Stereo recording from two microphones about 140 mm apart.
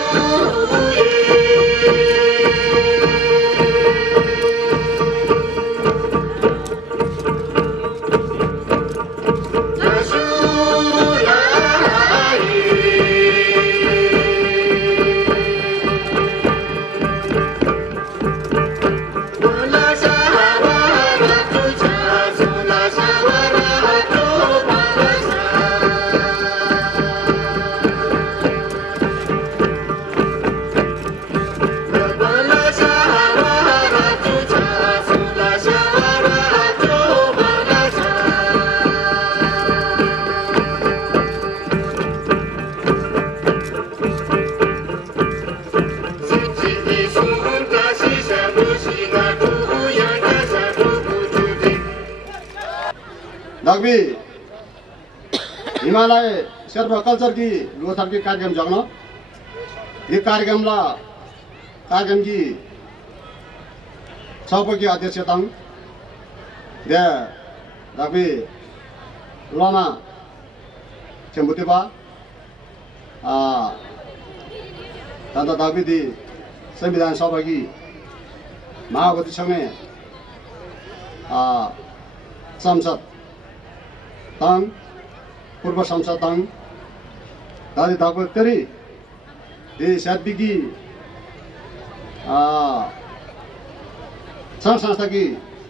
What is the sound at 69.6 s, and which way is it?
A man's voice, 5° left (ahead or behind).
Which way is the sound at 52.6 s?
5° left (ahead or behind).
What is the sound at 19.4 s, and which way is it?
Music, 5° right (ahead or behind).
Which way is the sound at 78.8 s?
5° left (ahead or behind).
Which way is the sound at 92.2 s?
5° left (ahead or behind).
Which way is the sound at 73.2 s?
5° left (ahead or behind).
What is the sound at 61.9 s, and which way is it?
A man's voice, 5° left (ahead or behind).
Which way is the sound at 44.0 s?
25° right (ahead or behind).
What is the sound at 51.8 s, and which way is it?
Music, 25° right (ahead or behind).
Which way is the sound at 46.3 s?
5° right (ahead or behind).